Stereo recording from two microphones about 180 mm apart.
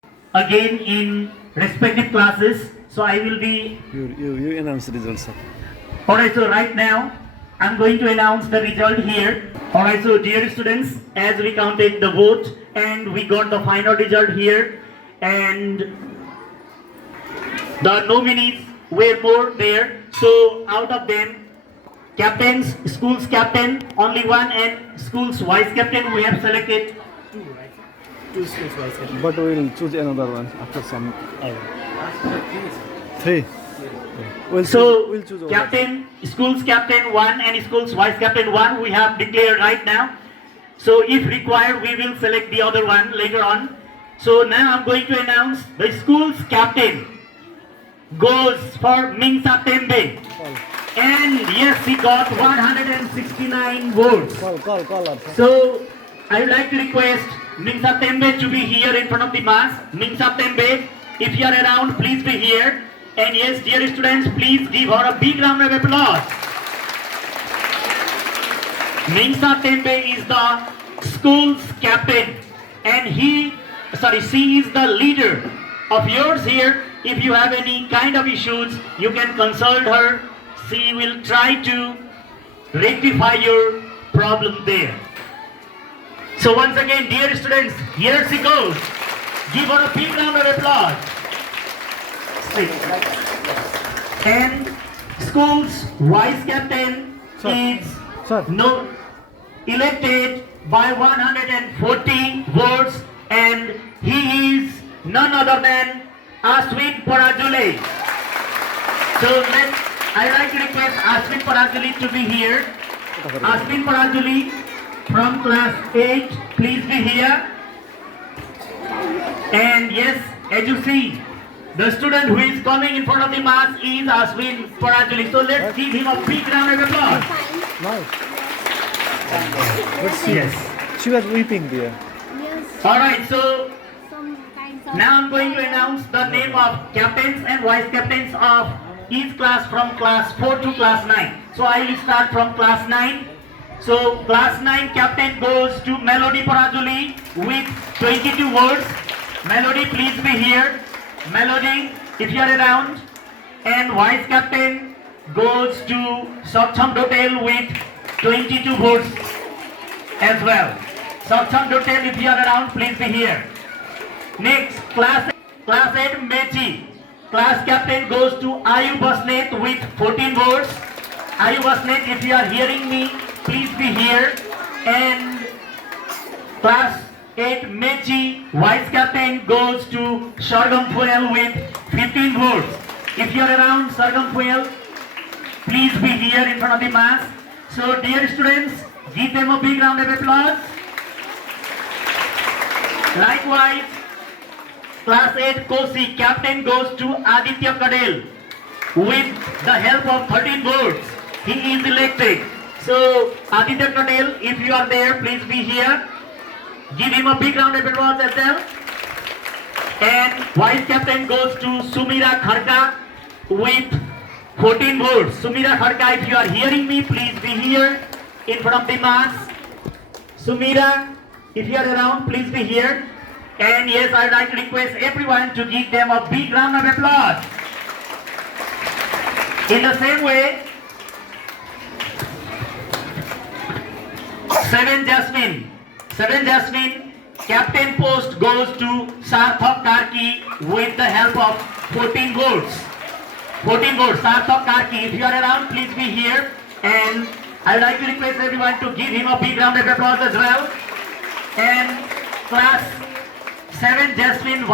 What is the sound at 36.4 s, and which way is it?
Speech, 30° right (ahead or behind).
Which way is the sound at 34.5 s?
15° right (ahead or behind).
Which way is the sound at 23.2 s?
50° right (ahead or behind).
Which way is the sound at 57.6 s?
30° right (ahead or behind).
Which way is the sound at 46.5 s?
40° right (ahead or behind).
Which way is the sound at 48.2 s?
40° right (ahead or behind).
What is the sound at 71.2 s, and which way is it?
A man's voice, 30° right (ahead or behind).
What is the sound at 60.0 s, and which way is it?
A man's voice, 35° right (ahead or behind).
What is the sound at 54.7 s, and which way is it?
A man's voice, 35° right (ahead or behind).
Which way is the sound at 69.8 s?
30° right (ahead or behind).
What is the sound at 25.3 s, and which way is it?
Speech, 45° right (ahead or behind).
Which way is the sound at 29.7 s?
20° right (ahead or behind).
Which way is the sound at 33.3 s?
15° right (ahead or behind).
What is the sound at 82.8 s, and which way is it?
A man's voice, 30° right (ahead or behind).